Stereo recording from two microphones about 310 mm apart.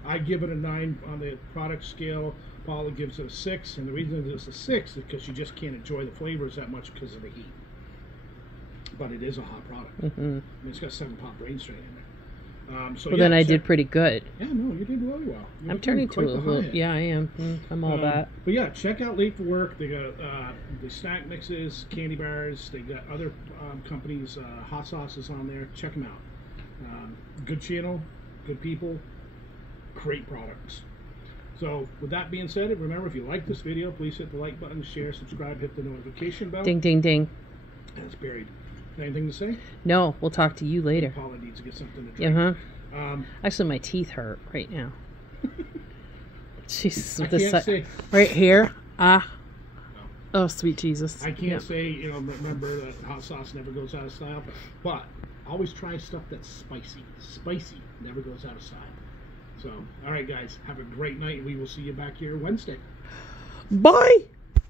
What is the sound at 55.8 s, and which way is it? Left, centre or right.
A man's voice, left.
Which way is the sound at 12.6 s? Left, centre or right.
Left.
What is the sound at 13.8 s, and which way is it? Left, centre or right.
Speech, centre.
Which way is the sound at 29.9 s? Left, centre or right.
Left.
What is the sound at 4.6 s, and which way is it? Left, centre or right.
A man's voice, centre.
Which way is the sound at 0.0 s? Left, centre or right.
Left.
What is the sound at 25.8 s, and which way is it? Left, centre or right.
Speech, left.